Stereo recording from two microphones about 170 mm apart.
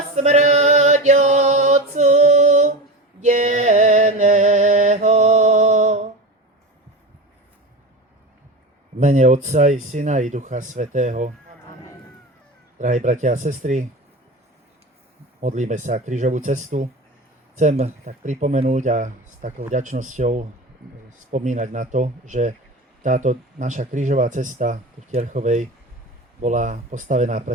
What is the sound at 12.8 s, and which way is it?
Speech, 45° right (ahead or behind).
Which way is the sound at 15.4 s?
45° right (ahead or behind).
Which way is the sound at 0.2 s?
40° right (ahead or behind).